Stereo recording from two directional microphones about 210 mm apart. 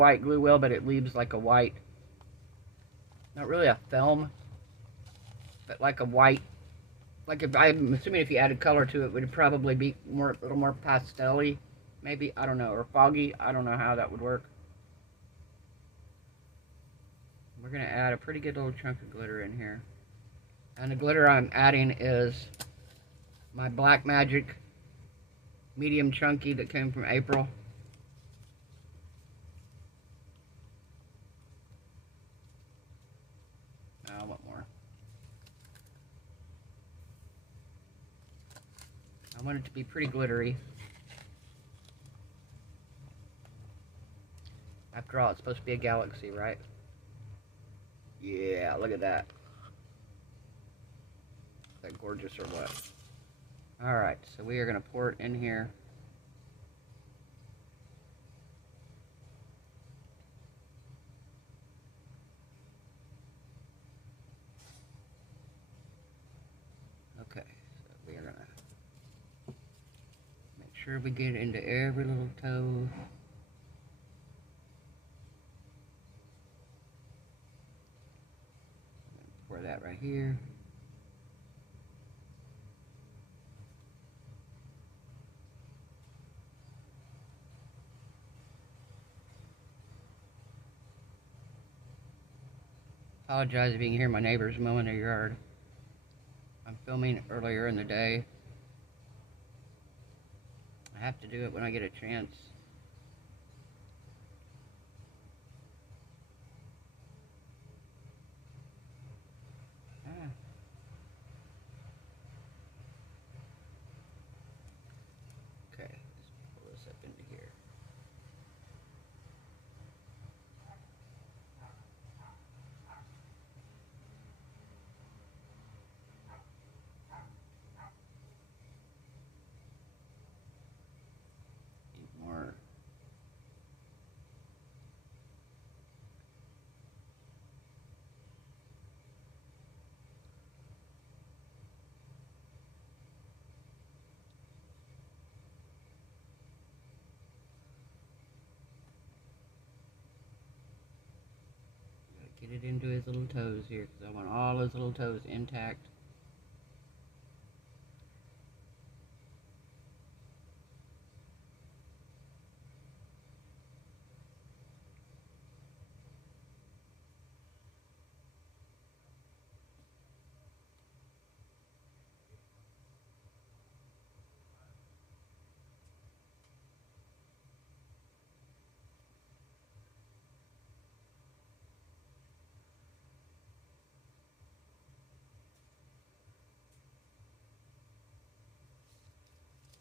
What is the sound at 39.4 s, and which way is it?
Speech, 60° right (ahead or behind).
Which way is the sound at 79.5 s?
55° right (ahead or behind).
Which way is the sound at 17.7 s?
55° right (ahead or behind).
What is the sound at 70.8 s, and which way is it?
Speech, 55° right (ahead or behind).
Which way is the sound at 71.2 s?
55° right (ahead or behind).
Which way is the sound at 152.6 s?
50° right (ahead or behind).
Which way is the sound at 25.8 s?
55° right (ahead or behind).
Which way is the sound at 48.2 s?
55° right (ahead or behind).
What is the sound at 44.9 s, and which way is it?
Speech, 60° right (ahead or behind).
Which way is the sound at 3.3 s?
55° right (ahead or behind).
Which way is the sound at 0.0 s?
55° right (ahead or behind).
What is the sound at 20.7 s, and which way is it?
Speech, 55° right (ahead or behind).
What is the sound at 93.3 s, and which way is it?
Speech, 55° right (ahead or behind).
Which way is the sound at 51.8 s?
60° right (ahead or behind).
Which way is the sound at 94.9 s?
55° right (ahead or behind).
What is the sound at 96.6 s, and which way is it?
Speech, 60° right (ahead or behind).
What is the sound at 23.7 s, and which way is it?
Speech, 55° right (ahead or behind).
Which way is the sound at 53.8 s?
55° right (ahead or behind).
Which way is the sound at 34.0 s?
65° right (ahead or behind).